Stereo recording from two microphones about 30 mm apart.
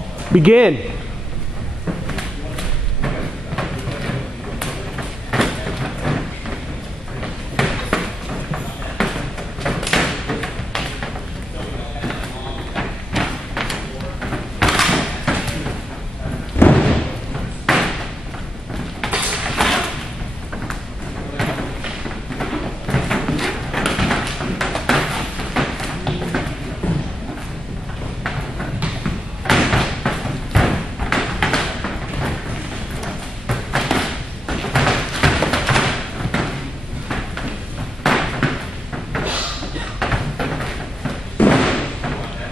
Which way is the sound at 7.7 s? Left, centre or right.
Centre.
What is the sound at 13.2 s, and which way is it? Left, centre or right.
Thump, centre.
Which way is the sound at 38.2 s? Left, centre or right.
Centre.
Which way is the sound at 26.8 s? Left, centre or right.
Left.